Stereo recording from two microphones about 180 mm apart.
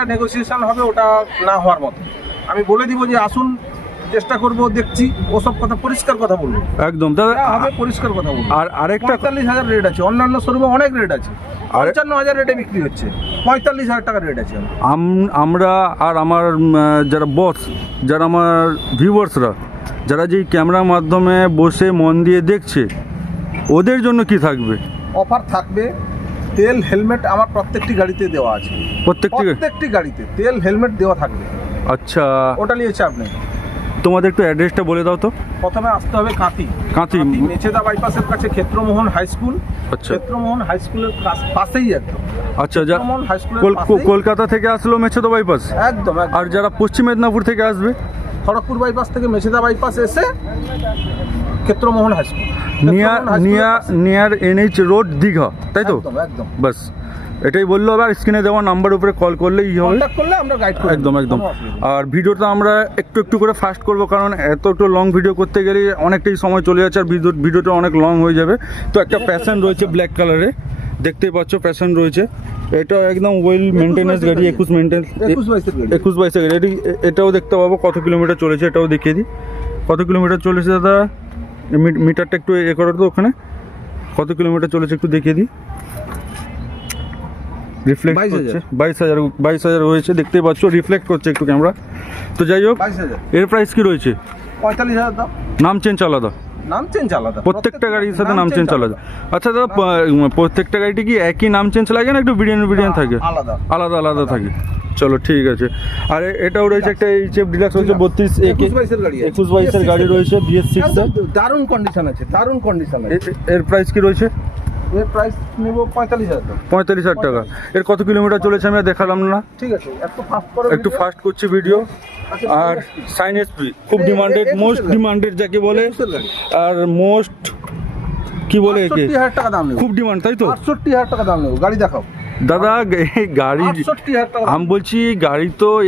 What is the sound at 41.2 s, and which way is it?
Speech, 10° right (ahead or behind).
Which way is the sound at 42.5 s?
5° left (ahead or behind).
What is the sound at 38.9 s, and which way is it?
Speech, 5° right (ahead or behind).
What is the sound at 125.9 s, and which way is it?
Speech, 30° right (ahead or behind).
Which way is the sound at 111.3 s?
70° right (ahead or behind).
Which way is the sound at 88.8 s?
10° left (ahead or behind).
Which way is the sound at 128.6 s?
45° right (ahead or behind).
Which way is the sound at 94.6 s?
10° right (ahead or behind).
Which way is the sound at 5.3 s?
5° right (ahead or behind).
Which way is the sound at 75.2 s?
30° left (ahead or behind).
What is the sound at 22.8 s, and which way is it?
Speech, 5° right (ahead or behind).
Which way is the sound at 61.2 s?
20° right (ahead or behind).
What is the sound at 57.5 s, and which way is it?
Speech, 25° right (ahead or behind).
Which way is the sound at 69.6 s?
45° right (ahead or behind).